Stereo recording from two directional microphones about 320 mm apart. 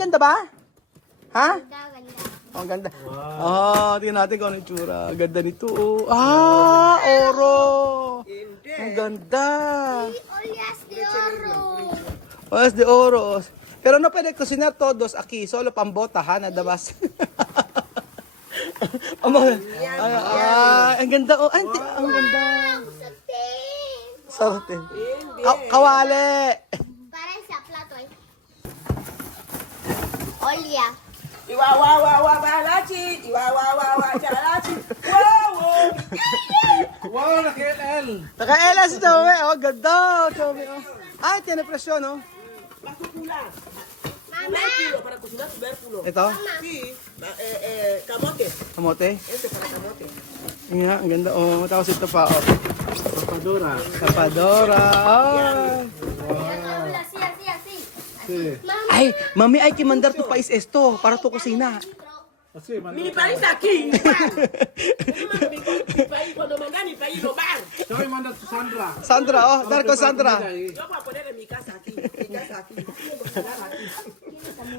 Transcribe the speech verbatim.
Ganda ba? Ha? Oh, ang ganda. Wow. Ah, tingnan natin kung anong itsura. Ganda nito. Oh. Ah, oro. Ang ganda. Olas de oro. Olas de oro. Pero no pwede cocinar todos aquí. Solo pambota, ha? Nada más. Oh, ah, ang ganda. Oh, ang, ang ganda. Sarte. Kawali. Para sa plato eh. Olya. Iwawawawa balachi. Iwawawawa chalachi. Wow! Wow, naka-L. Naka-L si Chome. Oh, ganda. Chome. Oh. Ay, tiene presyon, no? Mama. Para cocinar tubérculo. Ito? Sí. Eh, eh, kamote. Kamote? Ito para kamote. Nga, ang ganda. Oh, tapos ito pa. Oh. Papadora. Papadora. Oh. Ay, mami, hay que mandar tu país esto para tu cocina. Mi país aquí. Mi país, cuando mandan mi país lo van. Yo voy a mandar a Sandra. Sandra, oh, dar con Sandra. Yo voy a poner en mi casa aquí. Mi casa aquí.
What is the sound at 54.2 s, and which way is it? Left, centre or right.
Speech, left.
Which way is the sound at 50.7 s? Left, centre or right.
Left.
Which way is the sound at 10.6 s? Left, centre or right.
Left.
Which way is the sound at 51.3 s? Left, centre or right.
Left.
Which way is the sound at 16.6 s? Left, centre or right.
Centre.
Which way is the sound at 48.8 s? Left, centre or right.
Left.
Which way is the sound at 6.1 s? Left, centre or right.
Centre.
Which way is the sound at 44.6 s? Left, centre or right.
Left.